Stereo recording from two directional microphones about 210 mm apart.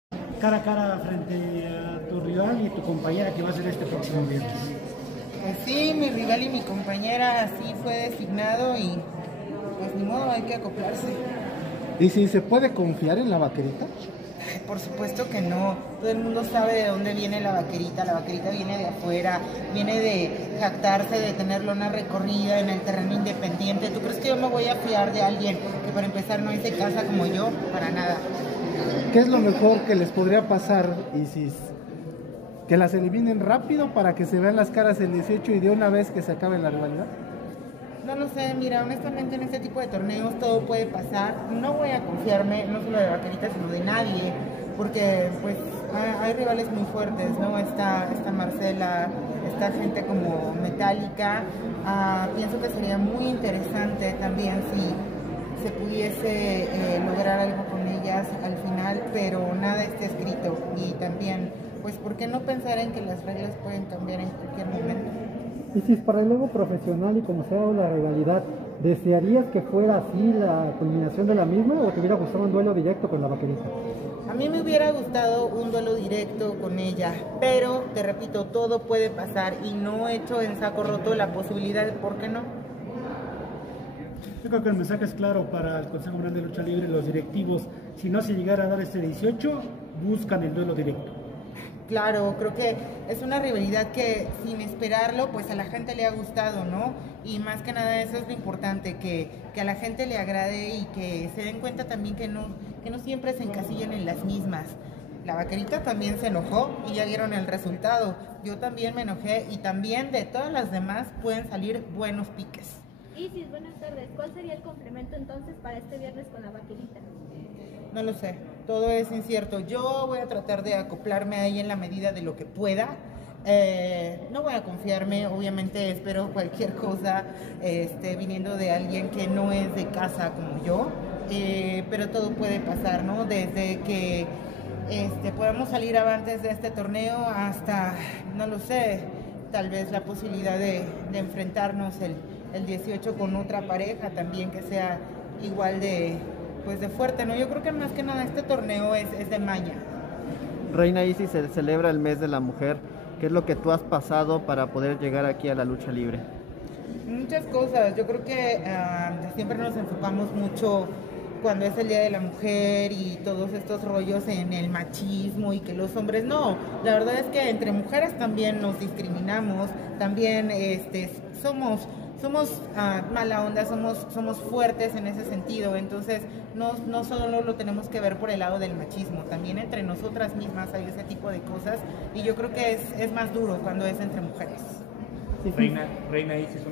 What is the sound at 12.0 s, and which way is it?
Speech, 60° left (ahead or behind).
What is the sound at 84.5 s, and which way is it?
Speech, 70° left (ahead or behind).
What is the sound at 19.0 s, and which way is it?
A woman's voice, 5° left (ahead or behind).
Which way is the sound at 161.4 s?
10° left (ahead or behind).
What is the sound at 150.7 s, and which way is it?
Speech, 10° left (ahead or behind).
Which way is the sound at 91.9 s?
10° left (ahead or behind).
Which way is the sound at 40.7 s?
10° left (ahead or behind).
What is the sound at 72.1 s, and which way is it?
A man's voice, 30° right (ahead or behind).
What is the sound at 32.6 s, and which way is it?
A man's voice, 60° left (ahead or behind).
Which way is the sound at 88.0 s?
60° left (ahead or behind).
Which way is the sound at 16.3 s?
10° left (ahead or behind).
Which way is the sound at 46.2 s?
10° left (ahead or behind).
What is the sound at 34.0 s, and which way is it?
Speech, 65° left (ahead or behind).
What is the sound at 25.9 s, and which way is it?
A woman's voice, 10° left (ahead or behind).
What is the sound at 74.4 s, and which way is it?
Speech, 10° left (ahead or behind).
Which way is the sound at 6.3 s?
30° left (ahead or behind).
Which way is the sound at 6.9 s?
10° left (ahead or behind).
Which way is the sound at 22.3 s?
30° left (ahead or behind).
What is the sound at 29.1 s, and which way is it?
Speech, 55° left (ahead or behind).